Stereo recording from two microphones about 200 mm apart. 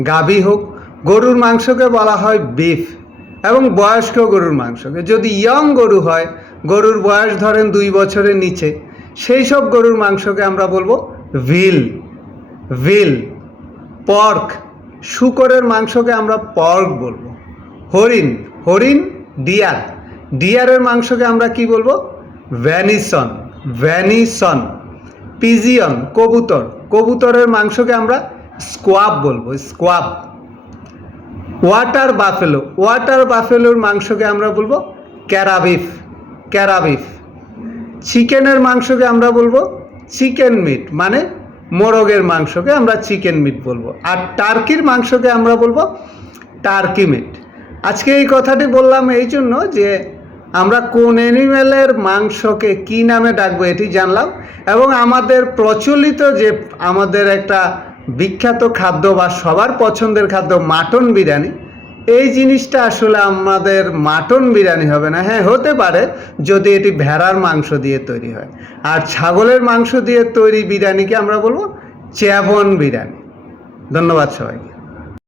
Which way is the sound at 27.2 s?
Centre (ahead or behind).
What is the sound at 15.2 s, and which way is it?
A man's voice, centre (ahead or behind).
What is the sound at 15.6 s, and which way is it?
A man's voice, 15° right (ahead or behind).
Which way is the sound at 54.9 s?
15° right (ahead or behind).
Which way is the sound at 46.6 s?
10° right (ahead or behind).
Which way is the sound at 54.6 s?
5° right (ahead or behind).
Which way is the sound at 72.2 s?
10° right (ahead or behind).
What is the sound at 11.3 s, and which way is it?
A man's voice, 15° right (ahead or behind).